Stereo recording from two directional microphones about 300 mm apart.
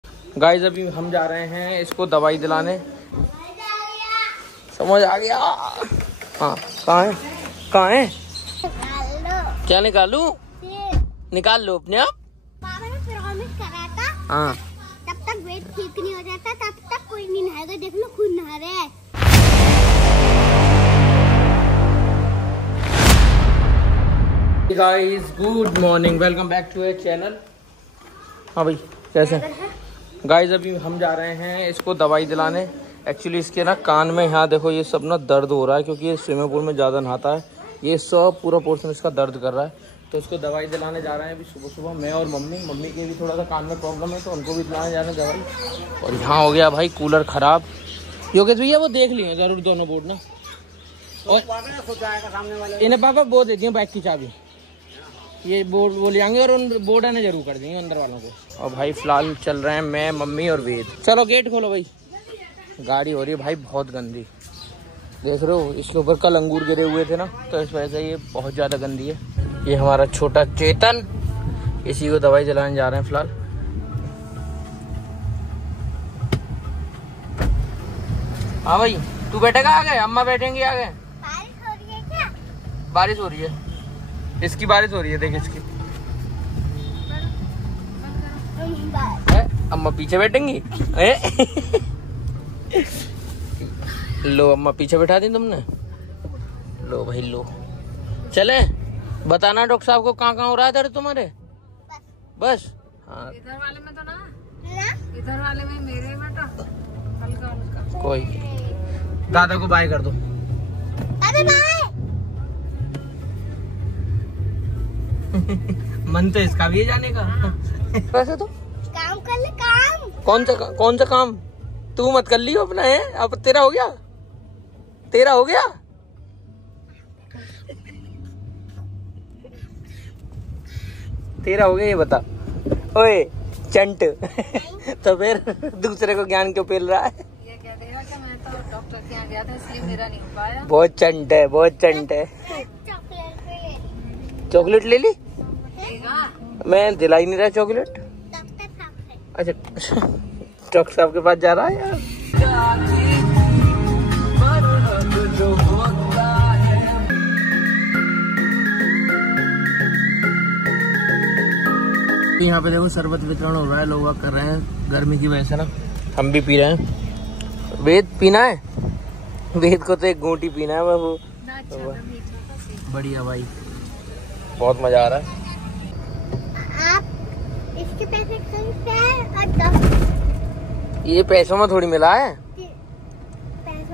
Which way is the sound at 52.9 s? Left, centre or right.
Centre.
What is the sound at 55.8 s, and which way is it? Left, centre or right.
Speech, right.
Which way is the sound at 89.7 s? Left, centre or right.
Centre.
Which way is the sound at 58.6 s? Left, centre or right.
Centre.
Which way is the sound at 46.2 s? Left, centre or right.
Centre.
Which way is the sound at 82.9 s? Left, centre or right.
Centre.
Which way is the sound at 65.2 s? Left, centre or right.
Centre.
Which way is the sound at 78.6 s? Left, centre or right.
Centre.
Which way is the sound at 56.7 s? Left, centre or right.
Right.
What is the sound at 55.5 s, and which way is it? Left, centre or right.
A man's voice, right.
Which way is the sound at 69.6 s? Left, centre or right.
Centre.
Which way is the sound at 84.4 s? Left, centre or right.
Centre.